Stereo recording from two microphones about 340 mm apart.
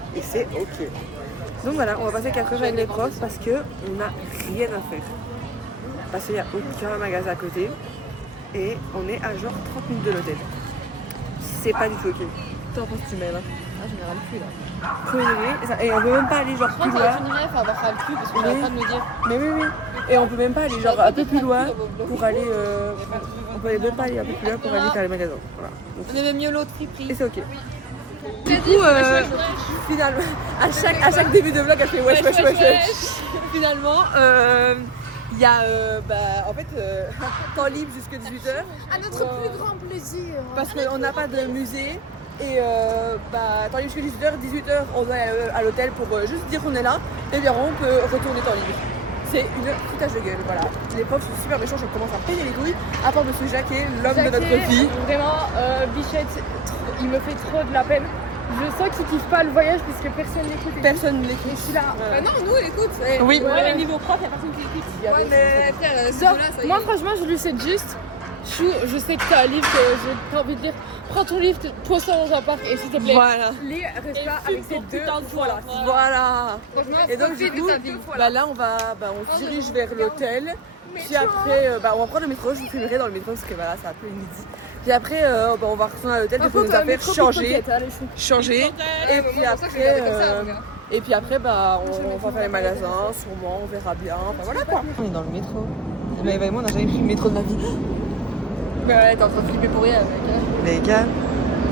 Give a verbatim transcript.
Et c'est ok. Donc voilà, on va passer quatre heures avec les profs parce qu'on n'a rien à faire. Parce qu'il n'y a aucun magasin à côté. Et on est à genre trente minutes de l'hôtel. C'est pas du tout ok. T'en penses tu mets là? Ah, je n'ai rien plus là. Premier degré, et on peut même pas aller genre je plus loin. Je crois que ça avoir ça plus parce qu'on est en train de me dire. Mais oui, oui. Et on peut même pas aller genre un peu plus loin pour aller. Euh... On peut même pas aller un peu plus loin pour aller faire les magasins. Voilà. Donc, on est même mieux l'autre friperie. Et c'est ok. Du coup, euh, finalement, à chaque, à chaque début de vlog, elle fait wesh, wesh, wesh, wesh. Finalement, euh. Il y a, euh, bah, en fait, euh, temps libre jusqu'à dix-huit heures. À notre euh, plus grand plaisir. Parce qu'on n'a pas de musée. Et euh, bah, temps libre jusqu'à dix-huit heures. dix-huit heures, on doit aller à l'hôtel pour euh, juste dire qu'on est là. Et bien, on peut retourner temps libre. C'est une foutage de gueule, voilà. Les profs sont super méchants, je commence à payer les couilles. À part Monsieur Jacquet, l'homme Jacquet, de notre fille. Vraiment, euh, Bichette, il me fait trop de la peine. Je sens qu'il kiffe pas le voyage parce que personne l'écoute. Personne l'écoute. Je suis là. Euh... Bah non, nous on l'écoute. Oui. Ouais, ouais, mais niveau prof, il y a personne qui l'écoute. Ouais, mais frère, genre, là, ça moi est... franchement, je lui cède juste. Chou, je sais que t'as un livre que j'ai envie de lire. Prends ton livre, pose ça dans un parc et s'il te plaît. Voilà. Lis, reste là avec ces deux. Voilà. Voilà. voilà. Et donc, du coup, bah là, on va, bah, on se dirige vers l'hôtel. Puis après, euh, bah, on va prendre le métro. Je vous filmerai dans le métro parce que voilà, c'est un peu midi. Puis après, euh, bah, on va retourner à l'hôtel pour nous faire changer, changer. Et puis après, euh, et puis après, bah, on, on va faire les magasins, sûrement, on verra bien. Enfin voilà quoi. On est dans le métro. Mais vraiment, on n'a jamais pris le métro de ma vie. Bah ouais, t'es en train de flipper pour rien avec. Les gars.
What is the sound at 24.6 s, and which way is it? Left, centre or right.
Speech, centre.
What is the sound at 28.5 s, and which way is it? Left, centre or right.
Speech, centre.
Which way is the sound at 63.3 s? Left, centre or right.
Centre.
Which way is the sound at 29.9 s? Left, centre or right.
Centre.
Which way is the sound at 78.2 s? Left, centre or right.
Centre.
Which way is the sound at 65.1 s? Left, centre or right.
Left.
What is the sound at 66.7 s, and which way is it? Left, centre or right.
A woman's voice, centre.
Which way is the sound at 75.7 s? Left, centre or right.
Centre.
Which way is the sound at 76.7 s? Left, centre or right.
Left.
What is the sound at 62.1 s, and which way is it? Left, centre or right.
Speech, left.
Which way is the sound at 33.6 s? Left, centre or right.
Centre.